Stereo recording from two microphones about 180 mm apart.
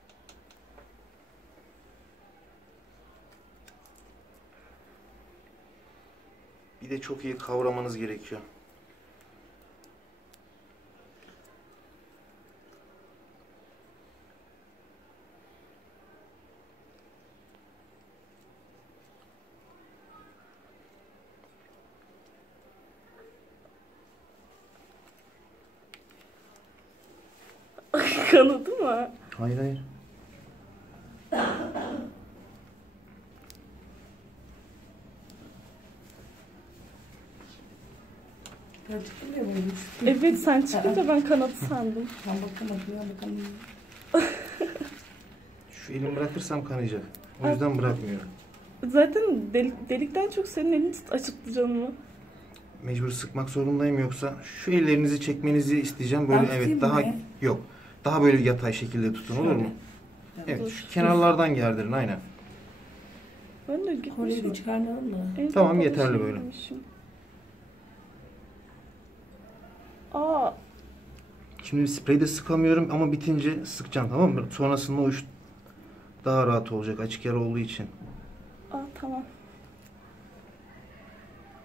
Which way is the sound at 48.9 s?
15° right (ahead or behind).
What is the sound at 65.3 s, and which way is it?
A woman's voice, centre (ahead or behind).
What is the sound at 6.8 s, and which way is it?
Speech, centre (ahead or behind).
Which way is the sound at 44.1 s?
15° right (ahead or behind).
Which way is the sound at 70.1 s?
10° right (ahead or behind).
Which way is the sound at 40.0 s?
15° right (ahead or behind).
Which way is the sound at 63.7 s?
10° right (ahead or behind).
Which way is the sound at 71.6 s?
5° right (ahead or behind).